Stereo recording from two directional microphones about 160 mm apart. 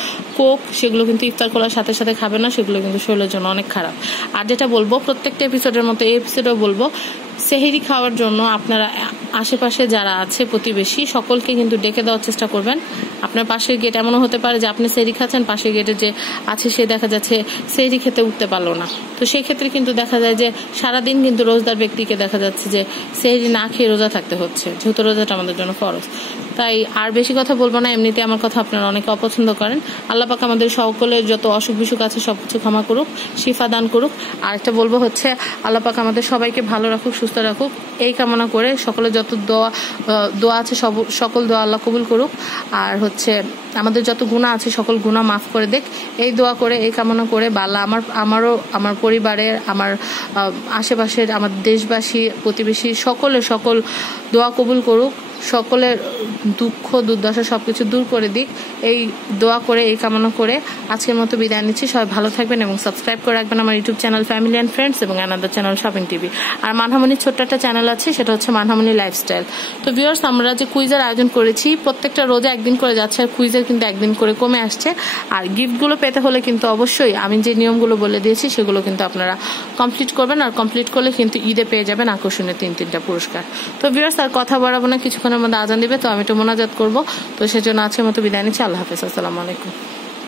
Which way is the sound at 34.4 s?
20° left (ahead or behind).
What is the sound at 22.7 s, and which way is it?
A woman's voice, 35° left (ahead or behind).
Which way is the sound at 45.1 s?
15° left (ahead or behind).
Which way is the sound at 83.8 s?
15° left (ahead or behind).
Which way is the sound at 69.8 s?
30° left (ahead or behind).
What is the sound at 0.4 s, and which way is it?
Speech, 45° left (ahead or behind).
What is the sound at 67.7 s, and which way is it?
Speech, 15° left (ahead or behind).